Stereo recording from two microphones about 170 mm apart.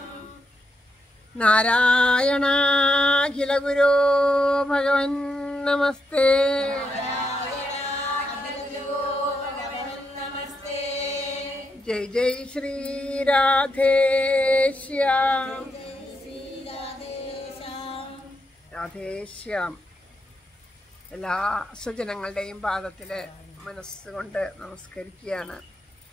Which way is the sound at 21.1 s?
5° left (ahead or behind).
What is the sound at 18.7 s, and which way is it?
Speech, 5° left (ahead or behind).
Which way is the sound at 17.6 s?
35° left (ahead or behind).